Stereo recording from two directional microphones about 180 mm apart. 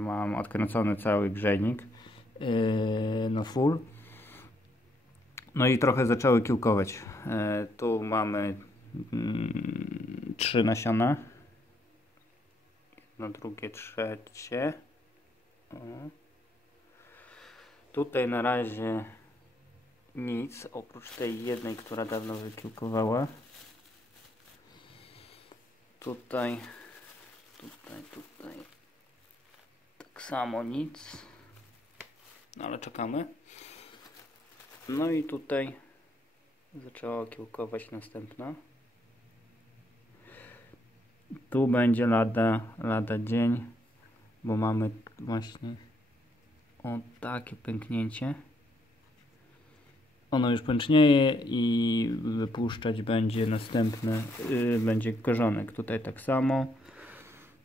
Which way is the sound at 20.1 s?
15° left (ahead or behind).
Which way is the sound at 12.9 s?
15° left (ahead or behind).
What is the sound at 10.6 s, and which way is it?
Speech, 15° left (ahead or behind).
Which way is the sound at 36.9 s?
10° left (ahead or behind).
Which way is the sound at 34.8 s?
15° left (ahead or behind).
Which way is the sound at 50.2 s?
25° left (ahead or behind).